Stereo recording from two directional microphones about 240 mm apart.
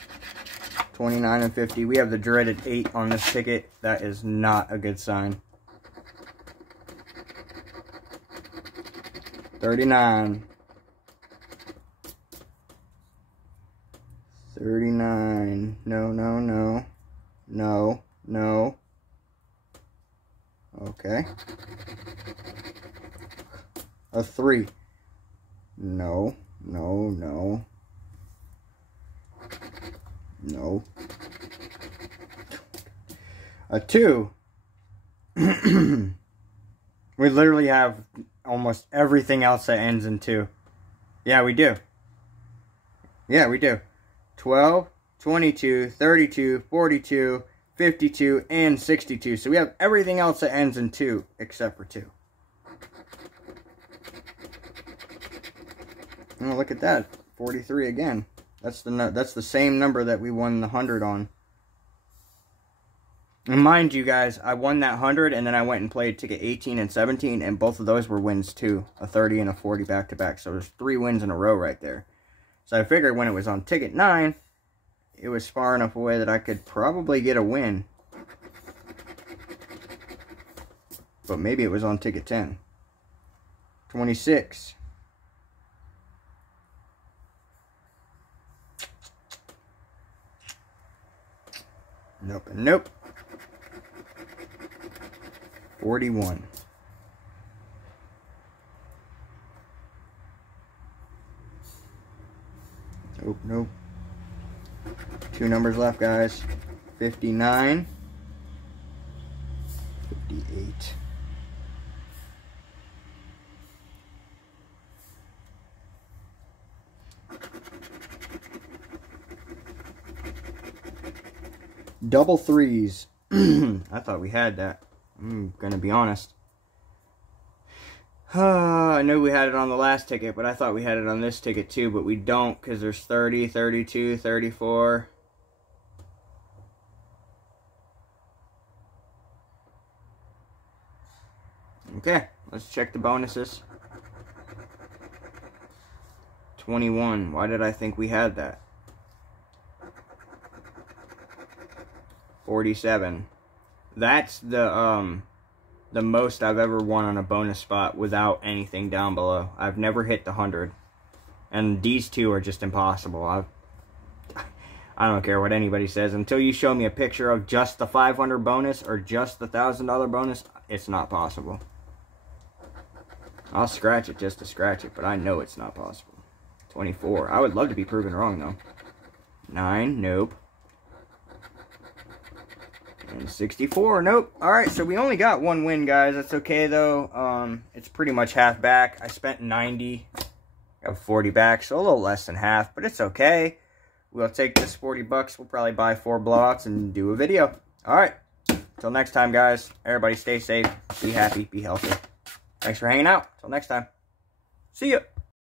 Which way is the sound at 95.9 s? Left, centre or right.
Centre.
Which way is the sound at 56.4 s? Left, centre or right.
Centre.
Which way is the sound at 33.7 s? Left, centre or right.
Centre.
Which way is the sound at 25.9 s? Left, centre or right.
Centre.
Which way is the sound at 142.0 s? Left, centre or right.
Centre.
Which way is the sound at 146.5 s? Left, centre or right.
Centre.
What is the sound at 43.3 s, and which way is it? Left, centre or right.
Speech, centre.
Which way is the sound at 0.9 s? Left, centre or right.
Centre.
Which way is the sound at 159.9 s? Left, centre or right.
Centre.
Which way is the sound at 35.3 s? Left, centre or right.
Centre.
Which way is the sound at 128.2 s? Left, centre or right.
Centre.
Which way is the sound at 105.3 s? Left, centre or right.
Centre.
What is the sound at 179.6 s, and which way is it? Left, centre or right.
Speech, right.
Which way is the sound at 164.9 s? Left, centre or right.
Centre.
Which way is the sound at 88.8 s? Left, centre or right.
Centre.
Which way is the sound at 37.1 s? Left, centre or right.
Centre.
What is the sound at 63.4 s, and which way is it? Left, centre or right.
Speech, centre.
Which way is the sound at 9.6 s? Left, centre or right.
Centre.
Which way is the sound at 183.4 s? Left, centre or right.
Right.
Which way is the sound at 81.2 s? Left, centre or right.
Centre.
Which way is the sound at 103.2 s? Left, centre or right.
Centre.